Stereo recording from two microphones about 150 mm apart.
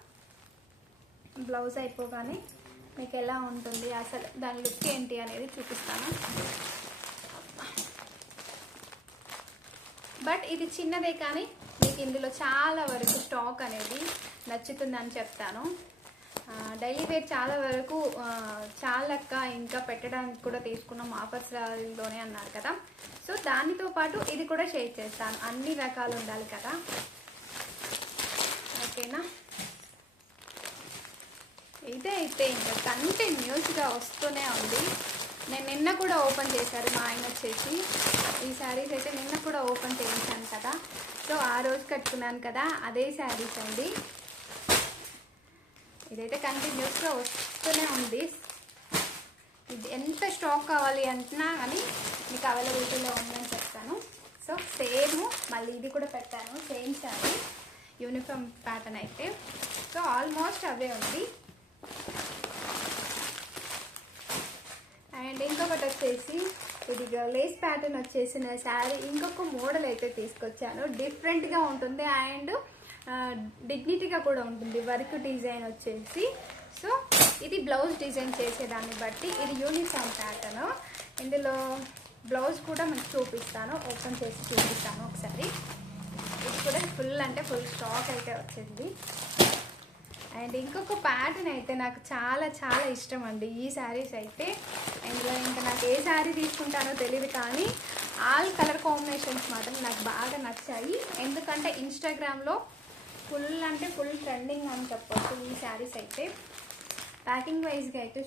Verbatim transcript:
Blouse అయిపోగానే మీకు ఎలా ఉంటుంది అసలు దాని లుక్ ఏంటి అనేది చూపిస్తాను. బట్ ఇది చిన్నదే కానీ మీకు ఇందులో చాలా వరకు స్టాక్ అనేది నచ్చుతుందని చెప్తాను. డైలీ వేర్ చాలా వరకు చాలక్క ఇంకా పెట్టడానికి కూడా తీసుకున్నాం ఆఫర్స్లోనే అన్నారు కదా. సో దానితో పాటు ఇది కూడా షేర్ చేస్తాను, అన్ని రకాలు ఉండాలి కదా. ఓకేనా, ఇదే అయితే ఇంకా కంటిన్యూస్గా వస్తూనే ఉంది. నేను నిన్న కూడా ఓపెన్ చేశారు మా ఆయన వచ్చేసి. ఈ శారీస్ అయితే నిన్న కూడా ఓపెన్ చేయించాను కదా. సో ఆ రోజు కట్టుకున్నాను కదా, అదే శారీస్ అండి. ఇదైతే కంటిన్యూస్గా వస్తూనే ఉంది. ఇది ఎంత స్టాక్ కావాలి అంటున్నా కానీ మీకు అవైలబిలిటీలో ఉందని చెప్తాను. సో సేమ్ మళ్ళీ ఇది కూడా పెట్టాను, సేమ్ శారీ యూనిఫామ్ ప్యాటర్న్ అయితే. సో ఆల్మోస్ట్ అవే ఉంది. అండ్ ఇంకొకటి వచ్చేసి ఇది లేస్ ప్యాటర్న్ వచ్చేసిన శారీ ఇంకొక మోడల్ అయితే తీసుకొచ్చాను. డిఫరెంట్గా ఉంటుంది అండ్ డిగ్నిటీగా కూడా ఉంటుంది. వర్క్ డిజైన్ వచ్చేసి సో ఇది బ్లౌజ్ డిజైన్ చేసేదాన్ని బట్టి ఇది యూనిఫామ్ ప్యాటర్న్. ఇందులో బ్లౌజ్ కూడా మనకు చూపిస్తాను, ఓపెన్ చేసి చూపిస్తాను ఒకసారి. ఇది కూడా ఫుల్ అంటే ఫుల్ స్టాక్ అయితే వచ్చింది. అండ్ ఇంకొక ప్యాటర్న్ అయితే నాకు చాలా చాలా ఇష్టం అండి ఈ శారీస్ అయితే. ఇందులో ఇంకా నాకు ఏ శారీ తీసుకుంటానో తెలియదు కానీ ఆల్ కలర్ కాంబినేషన్స్ మాత్రం నాకు బాగా నచ్చాయి. ఎందుకంటే ఇన్స్టాగ్రామ్లో ఫుల్ అంటే ఫుల్ ట్రెండింగ్ అని చెప్పొచ్చు ఈ శారీస్ అయితే. ప్యాకింగ్ వైజ్గా అయితే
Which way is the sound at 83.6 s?
15° right (ahead or behind).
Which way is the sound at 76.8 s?
Centre (ahead or behind).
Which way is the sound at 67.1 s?
15° right (ahead or behind).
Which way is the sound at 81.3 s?
5° right (ahead or behind).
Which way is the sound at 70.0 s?
20° right (ahead or behind).